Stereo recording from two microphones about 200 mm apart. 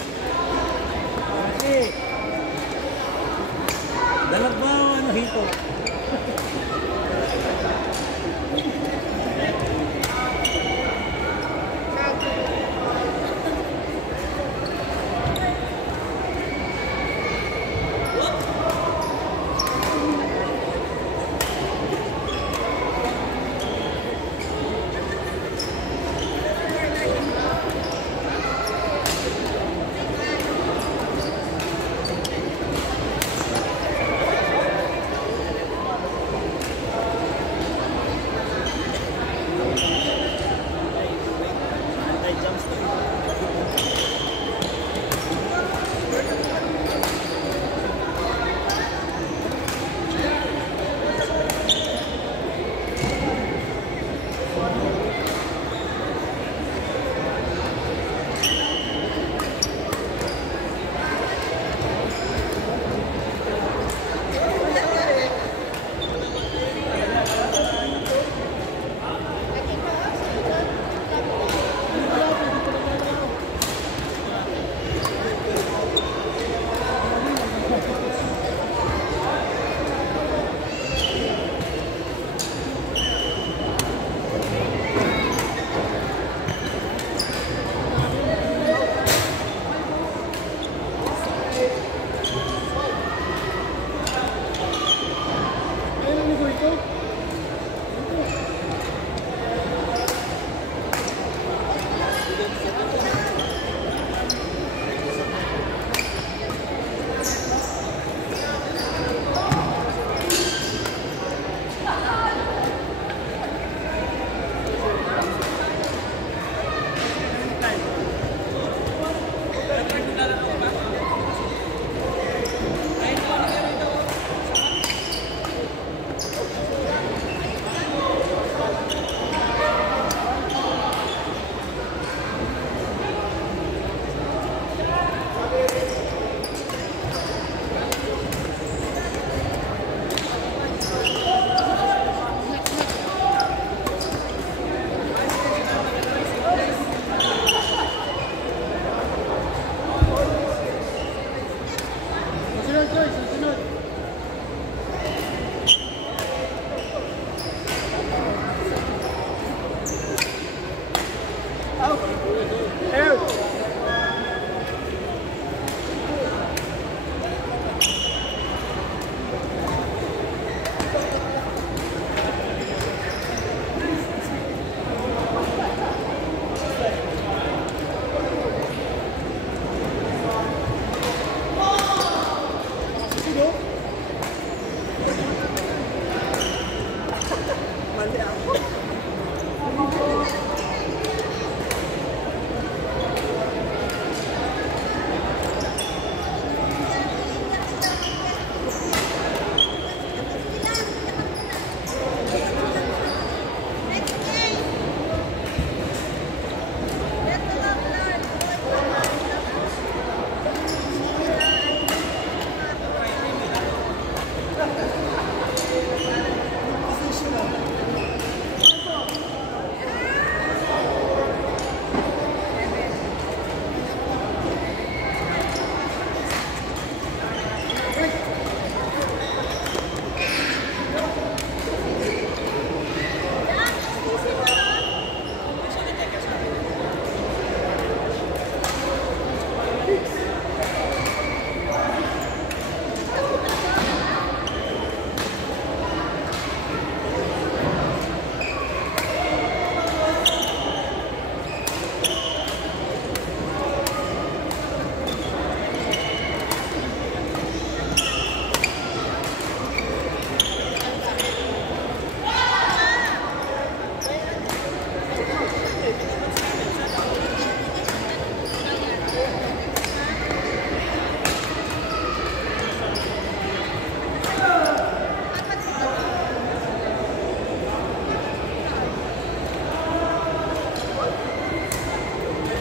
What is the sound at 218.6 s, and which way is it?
Basketball bounce, 55° right (ahead or behind).